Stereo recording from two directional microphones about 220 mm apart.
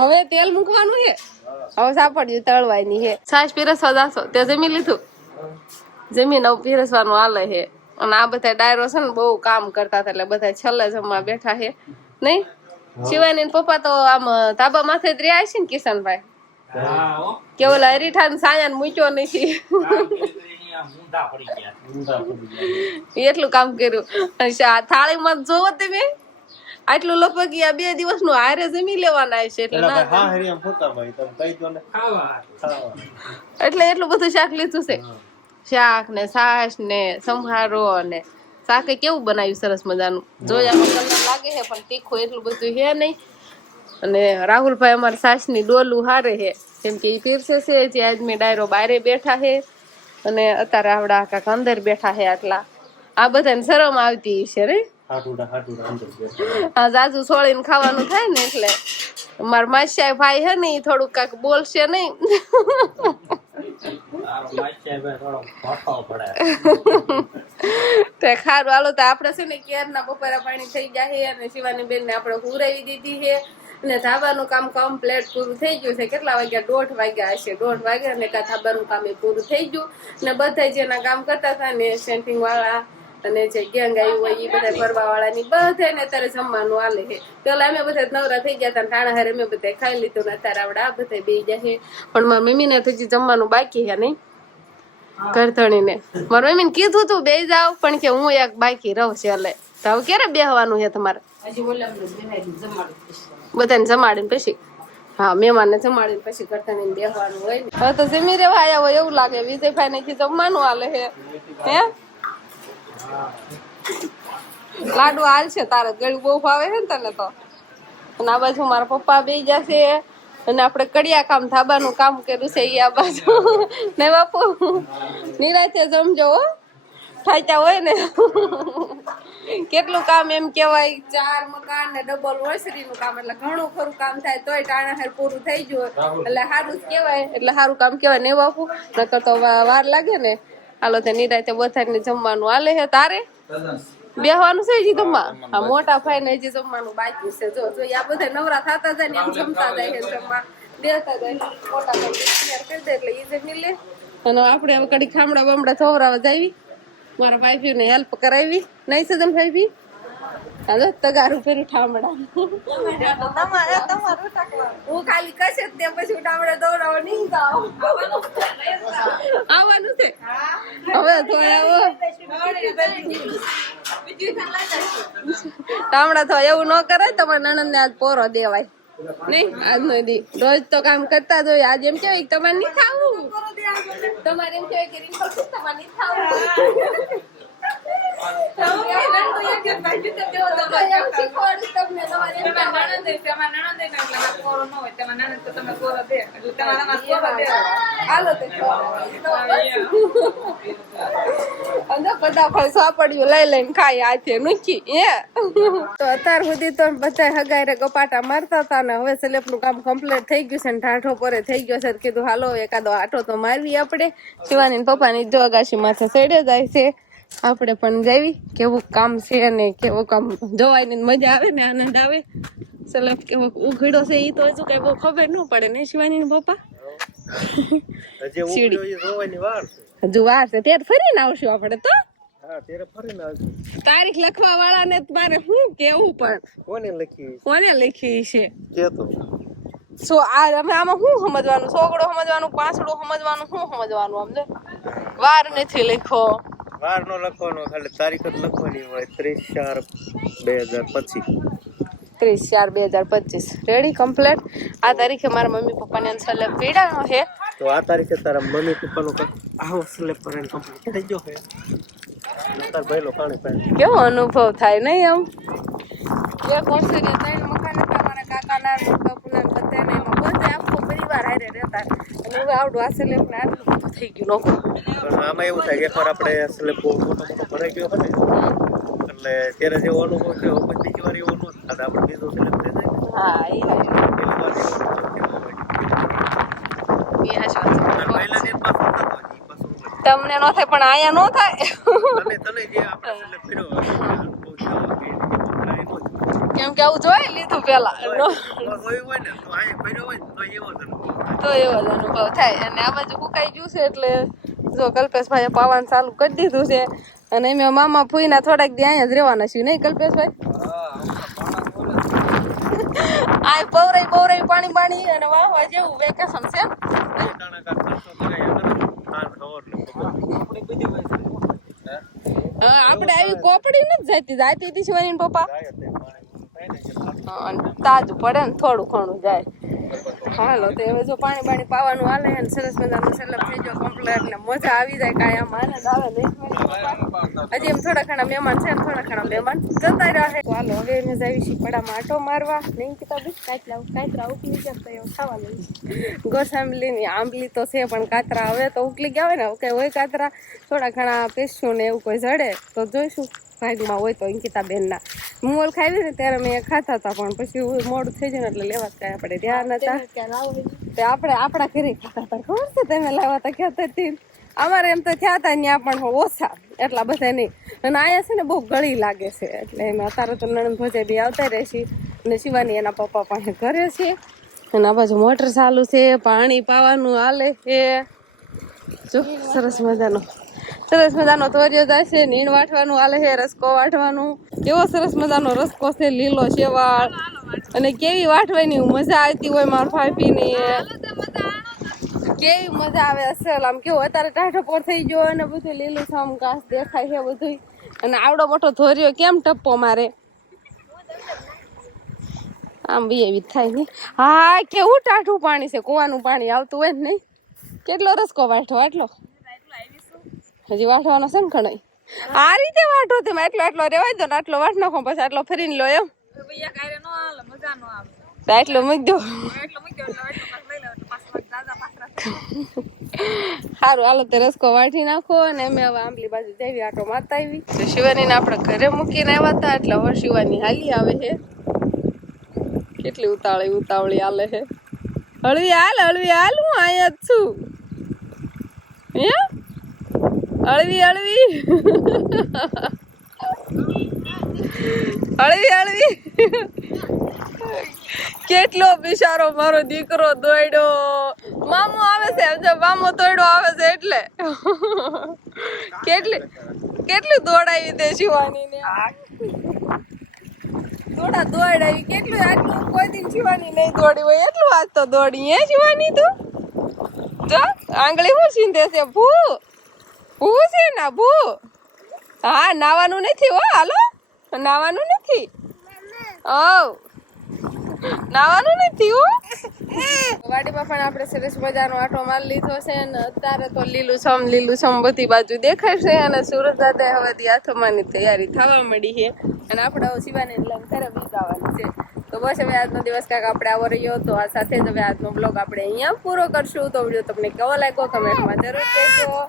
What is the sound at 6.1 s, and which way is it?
A woman's voice, 10° right (ahead or behind).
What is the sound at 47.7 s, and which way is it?
A woman's voice, 10° right (ahead or behind).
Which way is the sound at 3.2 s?
Centre (ahead or behind).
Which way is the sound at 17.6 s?
5° right (ahead or behind).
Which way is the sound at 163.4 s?
15° left (ahead or behind).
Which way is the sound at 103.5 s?
Centre (ahead or behind).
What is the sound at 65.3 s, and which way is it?
Speech, 25° right (ahead or behind).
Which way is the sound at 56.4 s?
10° left (ahead or behind).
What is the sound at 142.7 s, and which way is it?
A woman's voice, centre (ahead or behind).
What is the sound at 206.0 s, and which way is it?
Speech, 10° left (ahead or behind).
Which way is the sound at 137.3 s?
20° right (ahead or behind).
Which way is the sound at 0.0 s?
20° right (ahead or behind).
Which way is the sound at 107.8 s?
10° right (ahead or behind).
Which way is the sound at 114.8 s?
5° left (ahead or behind).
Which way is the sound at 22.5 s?
Centre (ahead or behind).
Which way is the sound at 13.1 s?
5° left (ahead or behind).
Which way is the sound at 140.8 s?
5° right (ahead or behind).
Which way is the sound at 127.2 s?
10° right (ahead or behind).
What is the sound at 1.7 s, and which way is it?
A woman's voice, 10° right (ahead or behind).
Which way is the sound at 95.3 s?
10° right (ahead or behind).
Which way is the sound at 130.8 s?
20° left (ahead or behind).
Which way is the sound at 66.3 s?
10° left (ahead or behind).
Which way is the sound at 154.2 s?
25° right (ahead or behind).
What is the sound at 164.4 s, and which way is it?
A woman's voice, 50° left (ahead or behind).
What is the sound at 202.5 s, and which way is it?
A woman's voice, 10° right (ahead or behind).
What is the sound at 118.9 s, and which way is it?
A woman's voice, 10° right (ahead or behind).